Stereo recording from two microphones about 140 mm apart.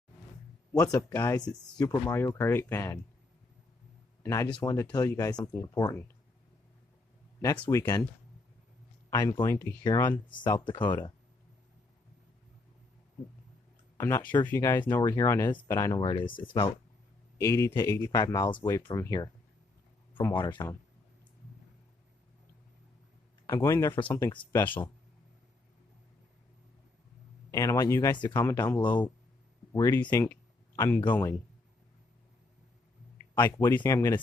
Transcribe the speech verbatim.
What's up guys, it's Super Mario Kart eight Fan, and I just wanted to tell you guys something important. Next weekend, I'm going to Huron, South Dakota. I'm not sure if you guys know where Huron is, but I know where it is. It's about eighty to eighty-five miles away from here, from Watertown. I'm going there for something special. And I want you guys to comment down below, where do you think I'm going? Like, what do you think I'm going to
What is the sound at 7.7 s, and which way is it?
Speech, 20° left (ahead or behind).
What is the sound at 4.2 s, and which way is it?
Speech, 20° left (ahead or behind).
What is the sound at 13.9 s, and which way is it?
Speech, 15° left (ahead or behind).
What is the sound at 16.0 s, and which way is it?
Speech, 35° left (ahead or behind).